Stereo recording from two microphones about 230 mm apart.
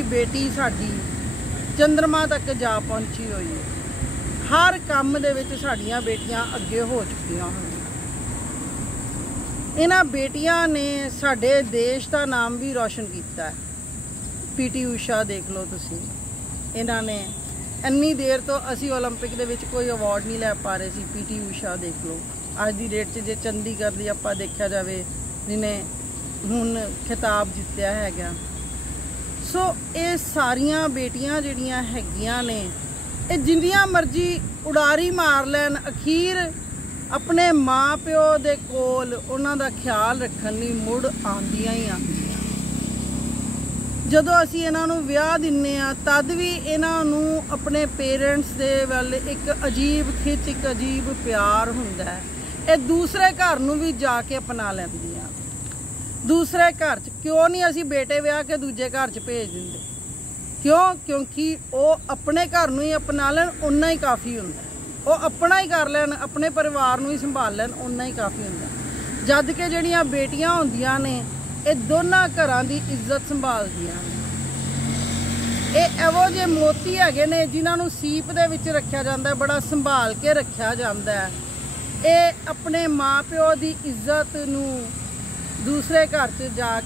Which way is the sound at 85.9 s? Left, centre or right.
Centre.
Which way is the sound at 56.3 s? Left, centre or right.
Centre.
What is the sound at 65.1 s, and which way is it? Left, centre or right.
Speech, centre.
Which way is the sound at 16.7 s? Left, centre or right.
Centre.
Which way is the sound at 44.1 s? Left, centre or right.
Centre.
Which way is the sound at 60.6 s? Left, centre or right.
Centre.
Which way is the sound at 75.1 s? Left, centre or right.
Left.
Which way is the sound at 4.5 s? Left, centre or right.
Centre.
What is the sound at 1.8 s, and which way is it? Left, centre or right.
Speech, centre.